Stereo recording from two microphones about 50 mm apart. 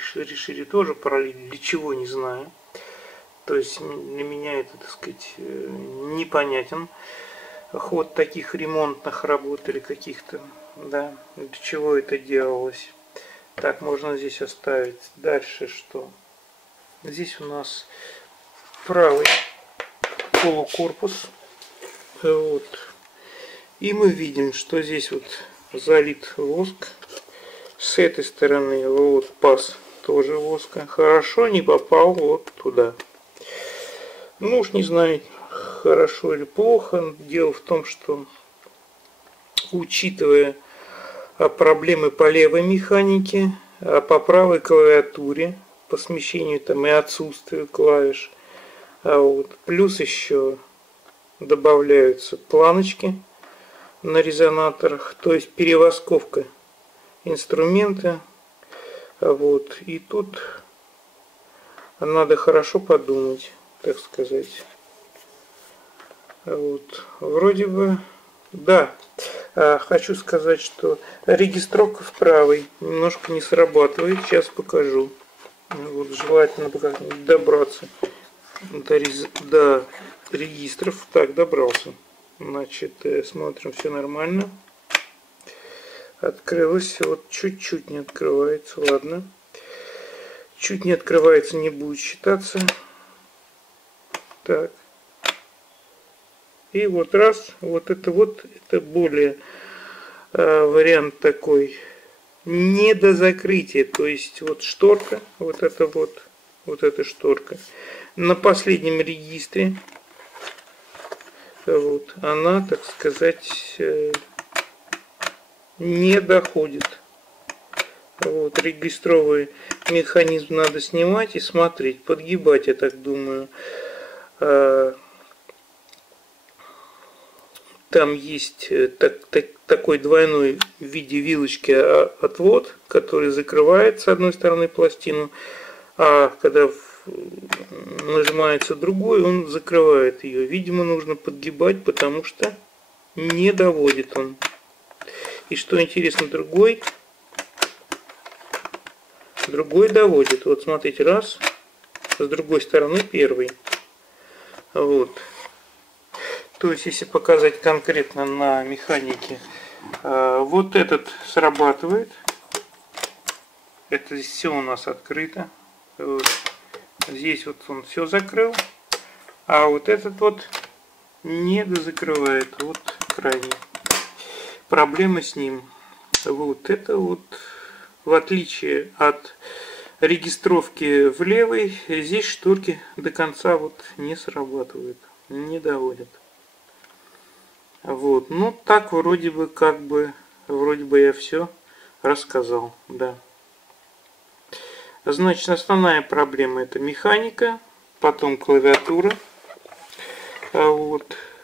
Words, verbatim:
решили тоже параллельно, для чего, не знаю. То есть для меня это, так сказать, непонятен ход таких ремонтных работ или каких-то, да, для чего это делалось. Так, можно здесь оставить. Дальше что? Здесь у нас правый полукорпус. Вот. И мы видим, что здесь вот залит воск. С этой стороны вот паз тоже воска. Хорошо не попал вот туда. Ну уж не знаю, хорошо или плохо. Дело в том, что, учитывая проблемы по левой механике, а по правой клавиатуре, по смещению там и отсутствию клавиш, а вот плюс еще добавляются планочки на резонаторах, то есть перевосковка инструмента. Вот. И тут надо хорошо подумать, так сказать. Вот. Вроде бы, да, а, хочу сказать, что регистровка в правой немножко не срабатывает. Сейчас покажу. Вот, желательно как-нибудь добраться до, рез... до регистров. Так, добрался. Значит, смотрим, все нормально. Открылось, вот чуть-чуть не открывается, ладно. Чуть не открывается, не будет считаться. Так. И вот раз, вот это вот, это более э, вариант такой, не до закрытия. То есть вот шторка, вот это вот, вот эта шторка. На последнем регистре, вот, она, так сказать, э, не доходит. Вот, регистровый механизм надо снимать и смотреть, подгибать, я так думаю. Там есть так, так, такой двойной в виде вилочки отвод, который закрывает с одной стороны пластину, а когда нажимается другой, он закрывает ее. Видимо, нужно подгибать, потому что не доводит он. И что интересно, другой, другой доводит. Вот смотрите, раз, с другой стороны первый. Вот. То есть, если показать конкретно на механике, вот этот срабатывает. Это здесь все у нас открыто. Вот. Здесь вот он все закрыл. А вот этот вот не дозакрывает. Вот крайний. Проблема с ним. Вот это вот, в отличие от регистровки в левой, здесь шторки до конца вот не срабатывают. Не доводят. Вот, ну так вроде бы, как бы, вроде бы я все рассказал, да. Значит, основная проблема — это механика, потом клавиатура, вот,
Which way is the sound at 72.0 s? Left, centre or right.
Centre.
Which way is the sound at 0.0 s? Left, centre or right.
Left.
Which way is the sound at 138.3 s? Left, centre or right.
Centre.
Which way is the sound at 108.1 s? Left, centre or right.
Left.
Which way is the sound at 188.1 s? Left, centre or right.
Left.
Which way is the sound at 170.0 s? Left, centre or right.
Left.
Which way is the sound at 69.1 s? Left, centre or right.
Left.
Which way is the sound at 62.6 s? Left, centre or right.
Left.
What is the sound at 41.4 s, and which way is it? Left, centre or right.
Speech, left.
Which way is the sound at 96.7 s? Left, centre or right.
Centre.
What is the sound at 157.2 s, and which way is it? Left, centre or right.
Speech, left.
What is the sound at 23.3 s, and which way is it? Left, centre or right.
Speech, left.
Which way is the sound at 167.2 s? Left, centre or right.
Left.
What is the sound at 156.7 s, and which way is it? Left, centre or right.
Speech, left.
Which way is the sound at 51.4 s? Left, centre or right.
Left.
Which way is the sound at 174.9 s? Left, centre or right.
Centre.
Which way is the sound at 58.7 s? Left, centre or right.
Centre.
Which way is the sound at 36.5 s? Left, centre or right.
Left.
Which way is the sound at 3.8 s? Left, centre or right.
Left.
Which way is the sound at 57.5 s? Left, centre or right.
Left.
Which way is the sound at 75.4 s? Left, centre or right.
Left.